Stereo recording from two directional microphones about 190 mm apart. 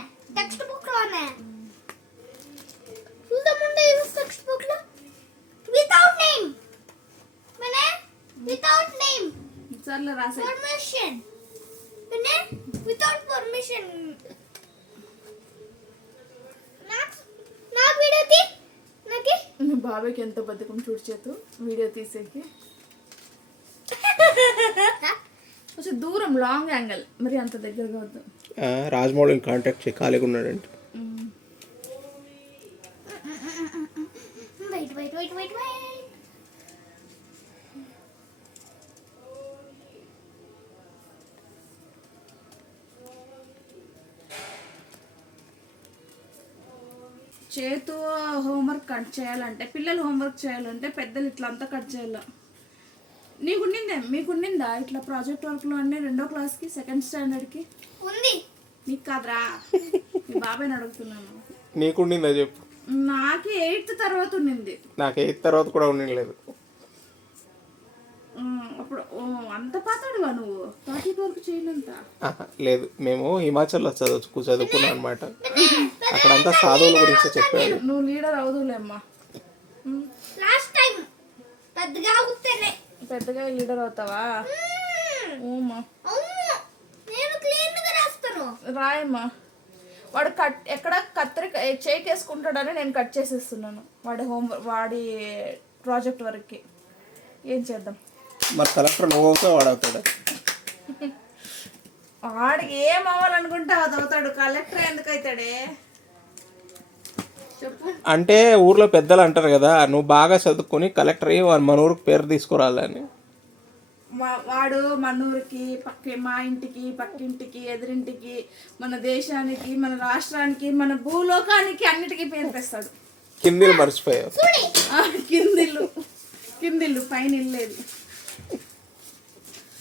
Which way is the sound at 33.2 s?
10° right (ahead or behind).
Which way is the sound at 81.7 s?
65° right (ahead or behind).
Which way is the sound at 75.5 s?
60° right (ahead or behind).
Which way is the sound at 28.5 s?
Centre (ahead or behind).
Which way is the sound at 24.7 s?
50° right (ahead or behind).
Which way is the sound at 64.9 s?
Centre (ahead or behind).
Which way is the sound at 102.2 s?
5° left (ahead or behind).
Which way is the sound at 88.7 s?
Centre (ahead or behind).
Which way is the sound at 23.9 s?
25° right (ahead or behind).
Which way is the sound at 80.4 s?
65° right (ahead or behind).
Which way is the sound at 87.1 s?
60° right (ahead or behind).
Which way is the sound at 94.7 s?
5° left (ahead or behind).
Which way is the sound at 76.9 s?
50° right (ahead or behind).